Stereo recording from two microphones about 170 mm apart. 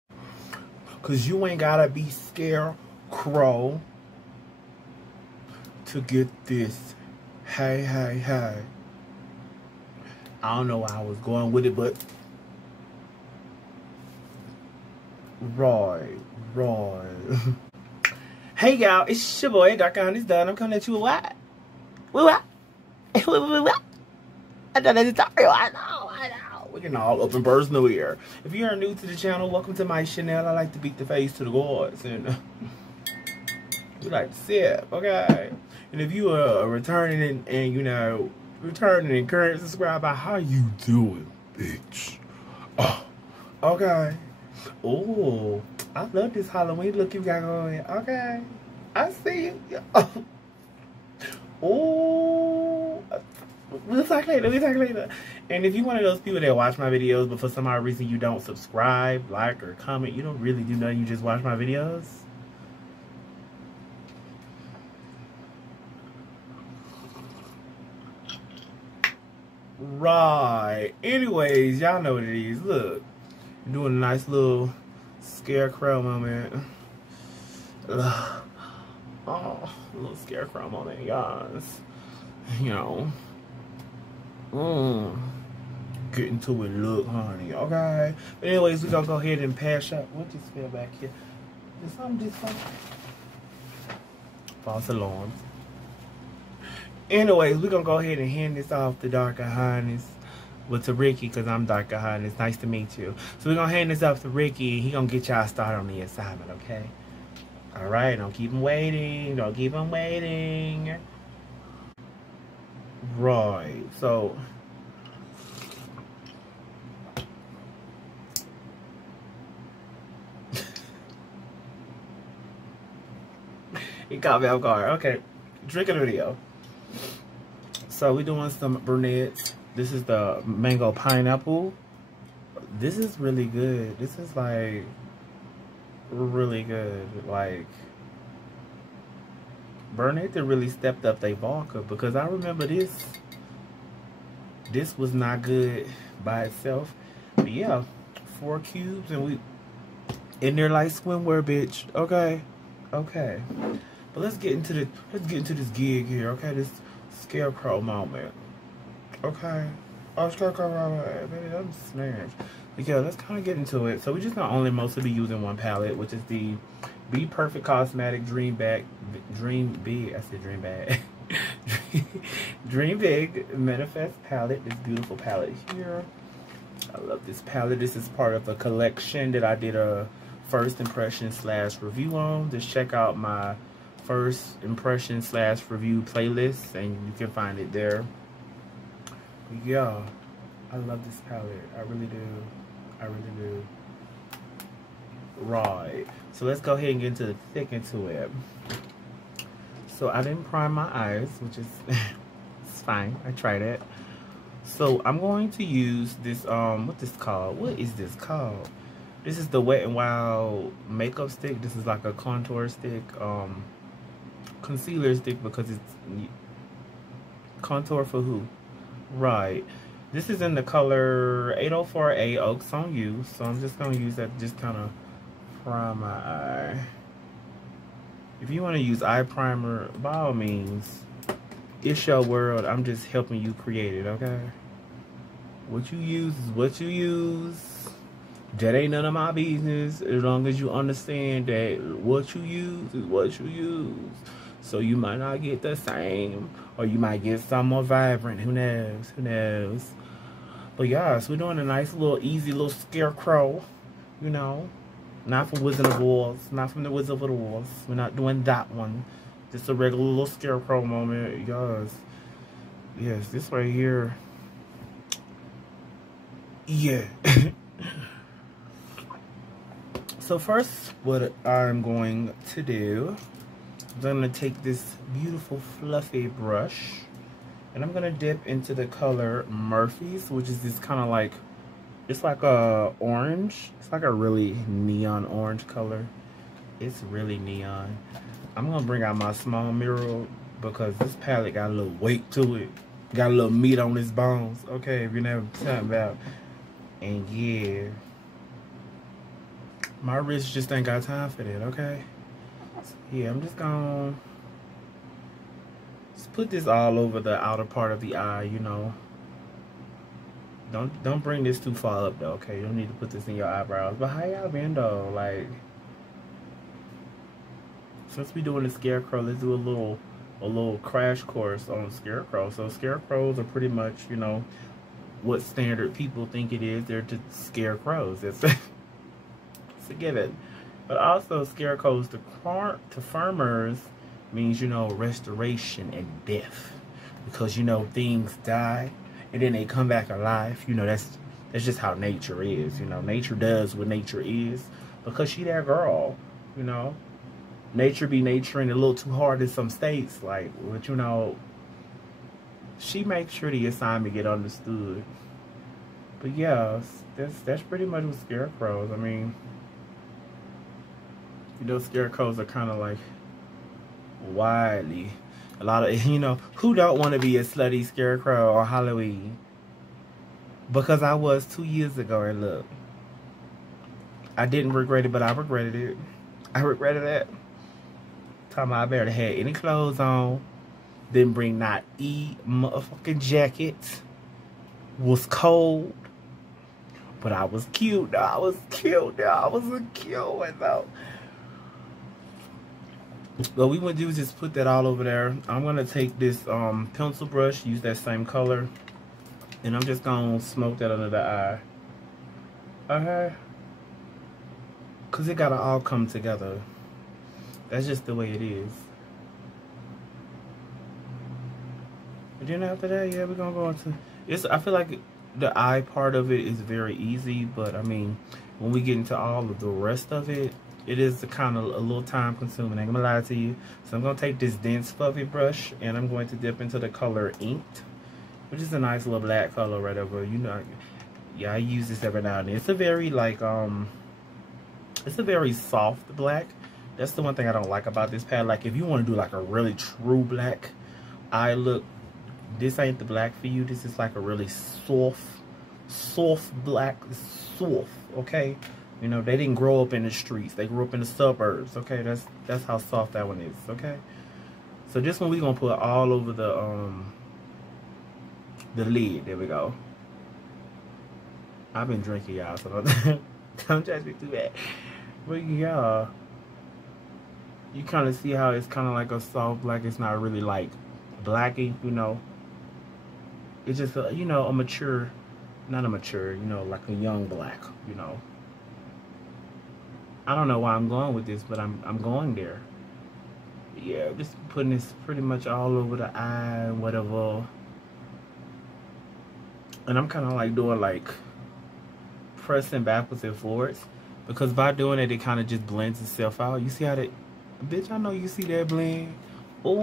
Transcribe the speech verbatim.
Because you ain't got to be scarecrow to get this. Hey, hey, hey. I don't know where I was going with it, but right, right. Hey, y'all, it's your boy, Dark Honest Don. I'm coming at you with what? With what? With what? I know that's sorry. I know, I know. We're getting all open personal here. If you're new to the channel, welcome to my channel. I like to beat the face to the gods, and we like to sip, okay? And if you are returning and, and you know, returning and current subscriber, how you doing, bitch? Oh, okay. Oh, I love this Halloween look you got going. Okay, I see it. Oh, we'll talk later. We'll talk later. And if you're one of those people that watch my videos, but for some odd reason you don't subscribe, like, or comment, you don't really do nothing. You just watch my videos. Right. Anyways, y'all know what it is. Look, I'm doing a nice little scarecrow moment. Ugh. Oh, a little scarecrow moment, guys. You know, mm, getting to it, look, honey. Okay. But anyways, we're gonna go ahead and pass up. What just fell back here? Did something just fall? False alarms. Anyways, we're going to go ahead and hand this off to Dark Honest. Well, to Ricky, because I'm Dark Honest. Nice to meet you. So we're going to hand this off to Ricky, and he's going to get y'all started on the assignment, okay? All right, don't keep him waiting. Don't keep him waiting. Right, so... it caught me off guard. Okay, drink of the video. So we're doing some brunettes. This is the mango pineapple. This is really good. This is like really good. Like Burnett really stepped up their vodka, because I remember this. This was not good by itself. But yeah, four cubes and we in there like swimwear, bitch. Okay, okay. But let's get into the let's get into this gig here. Okay, this scarecrow moment. Okay. Oh, scarecrow moment. Baby, I'm snared. But yeah, let's kind of get into it. So we're just not only mostly be using one palette, which is the Be Perfect Cosmetic Dream Bag Dream Big. I said Dream Bag. Dream Big Manifest palette. This beautiful palette here. I love this palette. This is part of a collection that I did a first impression slash review on. Just check out my first impression slash review playlist and you can find it there. Yeah, I love this palette. I really do. I really do. Right. So let's go ahead and get into the thick into it. So I didn't prime my eyes, which is it's fine. I tried it. So I'm going to use this um what this called? What is this called? This is the Wet n Wild makeup stick. This is like a contour stick. Um concealer stick, because it's contour for who? Right. This is in the color eight oh four A Oaks on You. So I'm just going to use that to just kind of prime my eye. If you want to use eye primer, by all means, it's your world. I'm just helping you create it, okay? What you use is what you use. That ain't none of my business, as long as you understand that what you use is what you use. So you might not get the same, or you might get some more vibrant. Who knows? Who knows? But yeah, so we're doing a nice little easy little scarecrow. You know, not from Wizard of Oz, not from the Wizard of Oz. We're not doing that one. Just a regular little scarecrow moment, guys. Yes, this right here. Yeah. So first, what I'm going to do is I'm going to take this beautiful fluffy brush and I'm going to dip into the color Murphy's, which is this kind of like, it's like a orange. It's like a really neon orange color. It's really neon. I'm going to bring out my small mirror because this palette got a little weight to it. Got a little meat on its bones. Okay, if you never talking about. And yeah. My wrist just ain't got time for that, okay? So yeah, I'm just gonna just put this all over the outer part of the eye, you know. Don't don't bring this too far up though, okay? You don't need to put this in your eyebrows. But how y'all been though? Like, since we doing the scarecrow, let's do a little a little crash course on scarecrow. So scarecrows are pretty much, you know, what standard people think it is. They're just scarecrows. It's a given. But also scarecrows to to farmers means, you know, restoration and death, because you know things die and then they come back alive. You know, that's that's just how nature is. You know, nature does what nature is because she that girl. You know, nature be naturing a little too hard in some states, like, but you know, she makes sure the assignment get understood. But yeah, that's that's pretty much with scarecrows. I mean, you know, scarecrows are kind of like widely, a lot of, you know, who don't want to be a slutty scarecrow on Halloween? Because I was two years ago, and look, I didn't regret it, but I regretted it. I regretted that. Talking about I barely had any clothes on, didn't bring not e motherfucking jacket, was cold, but I was cute. I was cute. I was a cute one though. What we want to do is just put that all over there. I'm going to take this um, pencil brush, use that same color, and I'm just going to smoke that under the eye. Okay? Because it got to all come together. That's just the way it is. And then after that, yeah, we're going to go into... It's, I feel like the eye part of it is very easy, but I mean, when we get into all of the rest of it, it is kind of a little time consuming, I ain't gonna lie to you. So I'm gonna take this dense fluffy brush and I'm going to dip into the color Inked, which is a nice little black color right over. You know, yeah, I use this every now and then. It's a very like, um, it's a very soft black. That's the one thing I don't like about this palette. Like if you want to do like a really true black eye look, this ain't the black for you. This is like a really soft, soft black, soft, okay? You know, they didn't grow up in the streets. They grew up in the suburbs. Okay, that's that's how soft that one is. Okay, so this one we gonna put all over the um the lid. There we go. I've been drinking, y'all, so don't don't judge me too bad. But yeah, you kind of see how it's kind of like a soft black. It's not really like blacky. You know, it's just a, you know, a mature, not a mature. You know, like a young black. You know. I don't know why I'm going with this, but I'm I'm going there. Yeah, just putting this pretty much all over the eye and whatever. And I'm kind of like doing like pressing backwards and forwards, because by doing it, it kind of just blends itself out. You see how that, bitch? I know you see that blend.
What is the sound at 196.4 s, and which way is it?
Speech, centre (ahead or behind).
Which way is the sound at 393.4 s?
5° right (ahead or behind).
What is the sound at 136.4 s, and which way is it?
Speech, 5° right (ahead or behind).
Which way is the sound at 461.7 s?
Centre (ahead or behind).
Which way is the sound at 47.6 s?
Centre (ahead or behind).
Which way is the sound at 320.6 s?
5° right (ahead or behind).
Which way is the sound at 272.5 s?
10° right (ahead or behind).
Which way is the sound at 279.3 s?
5° right (ahead or behind).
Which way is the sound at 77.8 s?
Centre (ahead or behind).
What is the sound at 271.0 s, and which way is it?
Speech, 10° left (ahead or behind).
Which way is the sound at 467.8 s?
Centre (ahead or behind).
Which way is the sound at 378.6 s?
5° left (ahead or behind).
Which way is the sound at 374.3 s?
Centre (ahead or behind).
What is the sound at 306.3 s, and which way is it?
Speech, 5° left (ahead or behind).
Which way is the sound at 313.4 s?
5° right (ahead or behind).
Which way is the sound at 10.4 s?
5° left (ahead or behind).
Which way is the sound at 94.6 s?
Centre (ahead or behind).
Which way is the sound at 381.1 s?
Centre (ahead or behind).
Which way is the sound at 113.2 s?
Centre (ahead or behind).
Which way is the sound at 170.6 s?
10° right (ahead or behind).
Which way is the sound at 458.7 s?
Centre (ahead or behind).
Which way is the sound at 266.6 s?
5° left (ahead or behind).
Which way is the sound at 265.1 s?
5° left (ahead or behind).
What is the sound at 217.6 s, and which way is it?
Speech, 10° right (ahead or behind).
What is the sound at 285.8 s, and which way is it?
Speech, 10° right (ahead or behind).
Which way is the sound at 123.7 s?
Centre (ahead or behind).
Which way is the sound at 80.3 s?
Centre (ahead or behind).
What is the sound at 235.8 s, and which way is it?
Speech, 10° right (ahead or behind).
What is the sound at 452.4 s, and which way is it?
Speech, centre (ahead or behind).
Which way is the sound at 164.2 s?
5° right (ahead or behind).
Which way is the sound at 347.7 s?
Centre (ahead or behind).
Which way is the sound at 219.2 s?
Centre (ahead or behind).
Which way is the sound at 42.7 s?
5° left (ahead or behind).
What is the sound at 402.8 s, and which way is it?
Speech, centre (ahead or behind).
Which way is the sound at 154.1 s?
Centre (ahead or behind).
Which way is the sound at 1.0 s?
15° left (ahead or behind).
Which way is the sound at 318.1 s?
5° right (ahead or behind).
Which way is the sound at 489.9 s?
Centre (ahead or behind).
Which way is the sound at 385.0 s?
Centre (ahead or behind).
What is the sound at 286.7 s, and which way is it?
Speech, 5° left (ahead or behind).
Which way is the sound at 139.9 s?
5° right (ahead or behind).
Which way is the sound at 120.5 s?
Centre (ahead or behind).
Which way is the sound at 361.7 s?
Centre (ahead or behind).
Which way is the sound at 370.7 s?
Centre (ahead or behind).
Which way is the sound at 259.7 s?
Centre (ahead or behind).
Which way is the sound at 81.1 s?
10° left (ahead or behind).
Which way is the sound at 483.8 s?
Centre (ahead or behind).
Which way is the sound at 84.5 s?
20° left (ahead or behind).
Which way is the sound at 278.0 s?
10° left (ahead or behind).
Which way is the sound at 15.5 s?
10° left (ahead or behind).